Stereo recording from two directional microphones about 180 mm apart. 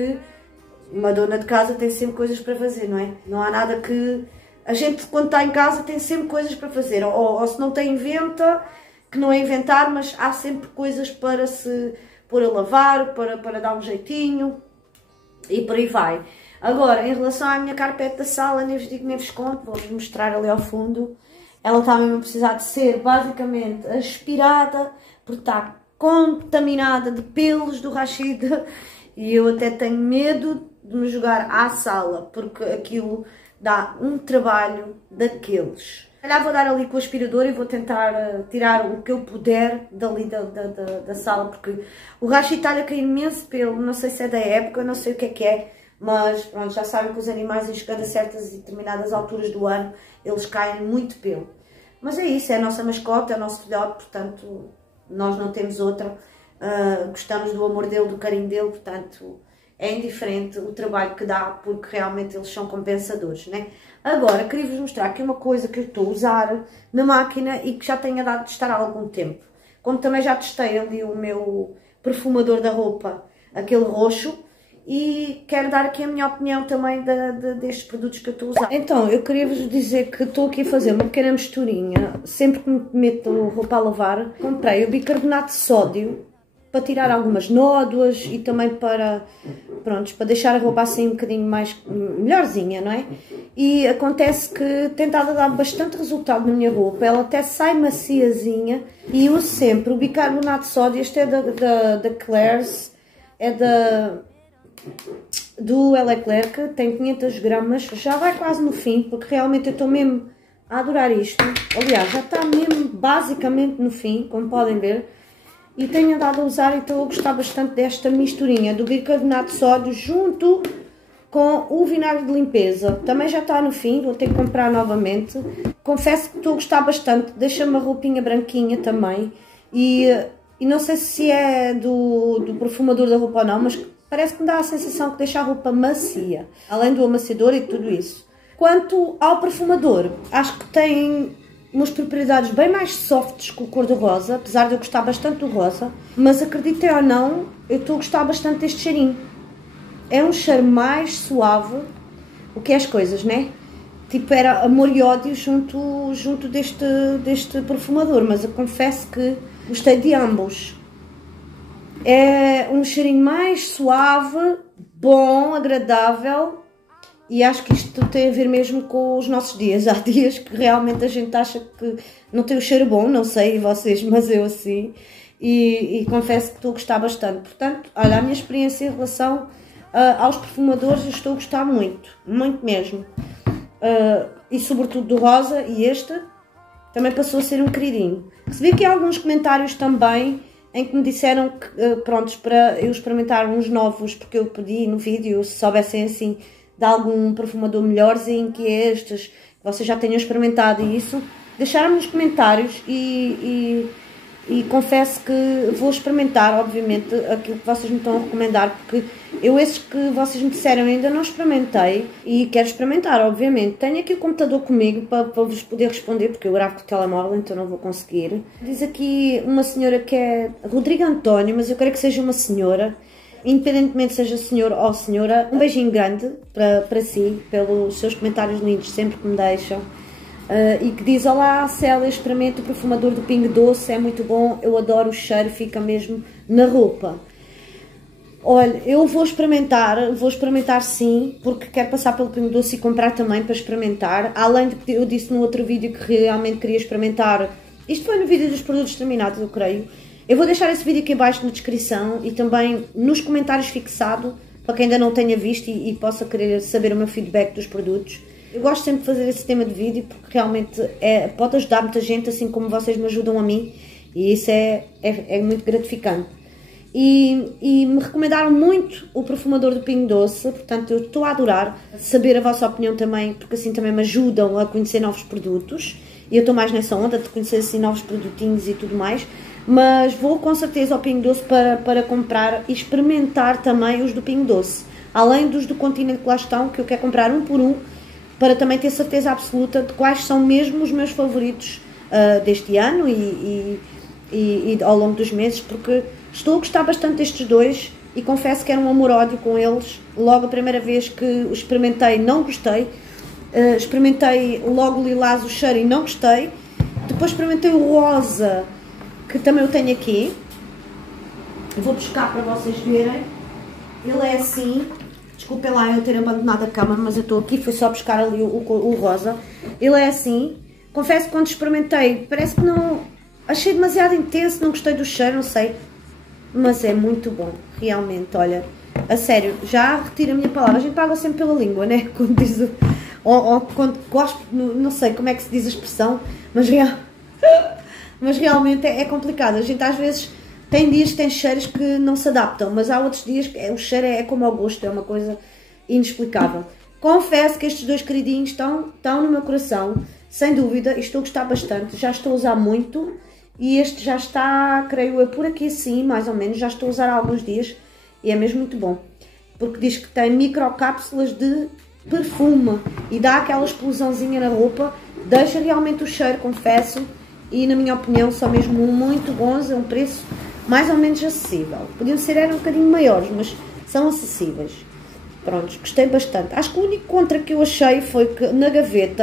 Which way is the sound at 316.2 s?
25° left (ahead or behind).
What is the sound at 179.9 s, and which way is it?
A woman's voice, 5° right (ahead or behind).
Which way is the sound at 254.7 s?
5° right (ahead or behind).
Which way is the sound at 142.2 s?
Centre (ahead or behind).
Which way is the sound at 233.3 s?
5° right (ahead or behind).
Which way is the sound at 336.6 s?
Centre (ahead or behind).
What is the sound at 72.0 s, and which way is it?
A woman's voice, 5° right (ahead or behind).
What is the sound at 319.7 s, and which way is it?
A woman's voice, centre (ahead or behind).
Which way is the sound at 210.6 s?
Centre (ahead or behind).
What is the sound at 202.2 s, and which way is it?
A woman's voice, 5° right (ahead or behind).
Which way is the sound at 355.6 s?
Centre (ahead or behind).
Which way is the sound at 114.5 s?
5° right (ahead or behind).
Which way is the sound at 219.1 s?
5° right (ahead or behind).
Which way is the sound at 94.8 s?
5° right (ahead or behind).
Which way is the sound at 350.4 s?
Centre (ahead or behind).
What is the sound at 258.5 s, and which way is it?
A woman's voice, 5° right (ahead or behind).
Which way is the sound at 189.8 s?
Centre (ahead or behind).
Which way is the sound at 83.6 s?
5° right (ahead or behind).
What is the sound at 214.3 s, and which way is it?
A woman's voice, 5° right (ahead or behind).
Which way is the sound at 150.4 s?
Centre (ahead or behind).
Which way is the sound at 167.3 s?
5° right (ahead or behind).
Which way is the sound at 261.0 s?
5° right (ahead or behind).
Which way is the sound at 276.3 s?
Centre (ahead or behind).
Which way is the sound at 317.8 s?
Centre (ahead or behind).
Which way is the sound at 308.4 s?
5° right (ahead or behind).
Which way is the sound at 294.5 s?
Centre (ahead or behind).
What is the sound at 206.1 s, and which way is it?
A woman's voice, centre (ahead or behind).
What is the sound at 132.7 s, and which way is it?
A woman's voice, 5° right (ahead or behind).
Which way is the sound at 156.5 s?
5° left (ahead or behind).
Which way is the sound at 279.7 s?
5° right (ahead or behind).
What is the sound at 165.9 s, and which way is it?
A woman's voice, centre (ahead or behind).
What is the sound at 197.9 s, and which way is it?
A woman's voice, centre (ahead or behind).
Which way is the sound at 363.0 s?
Centre (ahead or behind).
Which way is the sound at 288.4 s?
Centre (ahead or behind).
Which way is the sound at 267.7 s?
5° right (ahead or behind).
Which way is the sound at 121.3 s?
Centre (ahead or behind).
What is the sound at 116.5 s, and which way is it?
A woman's voice, 5° right (ahead or behind).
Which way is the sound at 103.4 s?
10° right (ahead or behind).